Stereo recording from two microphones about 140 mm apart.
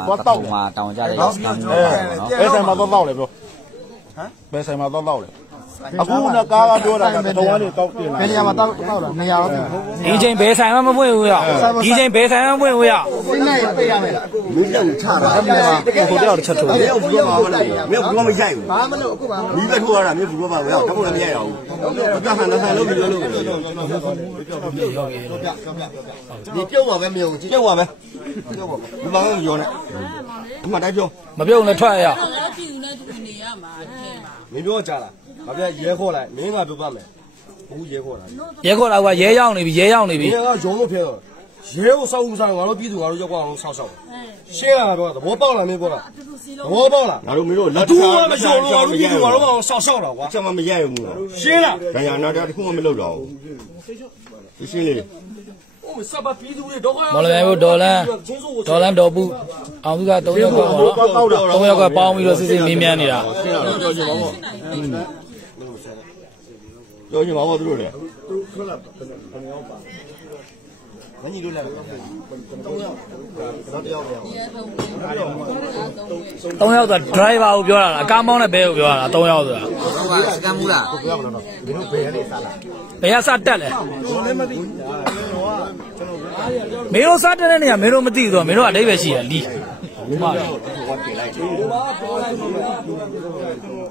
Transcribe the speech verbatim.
သွားတောက်မှာတောင်ကြတဲ့ရောက်နေတယ်နော်ဘယ်ဆိုင်မှာသွားတောက်လဲဘရိုဟမ်ဘယ်ဆိုင်မှာသွားတောက်လဲအခုကကားကပြောတာကတုံးကနေတောက်တင်လာဘယ်နေရာမှာတောက်တောက်လားနေရာတော့ဒီချိန်ဘယ်ဆိုင်မှမပွင့်ဘူးရဒီချိန်ဘယ်ဆိုင်မှမပွင့်ဘူးရစိတ်နဲ့ပြေးရမယ်မင်းတို့ချတာဟိုတယောက်တစ်ချက်ထိုးမင်းဘူးတော့မဟုတ်လားမင်းဘူးမရိုက်ဘူးဘာမလို့အခုပါမီးပဲထိုးရတာမင်းဘူးတော့မဟုတ်တော့ဘယ်လည်းမရိုက်အောင်မပြတ်ဟန်လည်းဟန်လို့ပြောလို့ဒီပြုတ်ပါပဲမယုံပြုတ်ပါပဲပြုတ်ပါဒီမှာမယုံနဲ့အမှတိုင်းပြုတ်မပြုတ်နဲ့ထွက်ရရကြည့်နေသူနေရမှာထဲမှာမင်းပြောကြလားဘာပြရဲခေါ်လိုက်မင်းကပြောပါမယ်ဘူးရဲခေါ်လာရဲခေါ်လာကရဲရောက်နေပြီရဲရောက်နေပြီရဲကရုံလို့ထဲတော့ရဲကိုစောက်ဦးစားငါတို့ပြည်သူငါတို့ရောက်အောင်ဆောက်ဆောက်ရှင်းလာတော့သဘောပေါက်လာမင်းပြောတာသဘောပေါက်လာငါတို့မင်းတို့လက်တူမရှော်လို့ငါတို့ပြည်သူငါတို့အောင်ဆောက်ဆောက်တော့ကွာချက်မမရဘူးလားရှင်းလားခရနာတာတခုမှမလုပ်တော့ဘူးရှင်းလေဟိုစပ်ပါပြည်သူတွေတော့မော်လမြိုင်ဘုဒေါ်လန်ဒေါ်လန်ဒေါ်ဘူးအောင်သူကသုံးယောက်ကပေါ့နော်သုံးယောက်ကပေါင်းပြီးတော့စစ်စစ်မင်းမြန်းနေတာပြောချင်ပါဘောပြောချင်ပါဘောသူတို့လေသူထွက်လာတယ်ဘယ်ရောက်ပါမင်းကြီးတို့လည်းသုံးယောက်တော့တယောက်တယောက်သုံးယောက်ဆို driver ကိုပြောတာလားအကားမောင်းတဲ့ဘဲကိုပြောတာလားသုံးယောက်ဆိုတာစကန်မူလားပြောမလို့တော့ဒီလိုဘယ်ကနေစားလားဘယ်ကစားတက်လဲကျွန်တော်လည်းမသိဘူးမင်းတို့စားတဲ့နေရာမင်းတို့မသိဘူးဆိုတော့မင်းတို့အတိတ်ပဲရှိရလီး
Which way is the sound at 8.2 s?
30° left (ahead or behind).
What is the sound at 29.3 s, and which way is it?
A man's voice, 45° left (ahead or behind).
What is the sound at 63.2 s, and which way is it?
Speech, 45° left (ahead or behind).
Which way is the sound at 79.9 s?
25° right (ahead or behind).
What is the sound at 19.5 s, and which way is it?
Speech, 25° right (ahead or behind).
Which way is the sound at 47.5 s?
50° left (ahead or behind).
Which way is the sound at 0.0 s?
25° right (ahead or behind).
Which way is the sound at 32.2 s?
35° left (ahead or behind).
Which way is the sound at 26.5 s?
35° left (ahead or behind).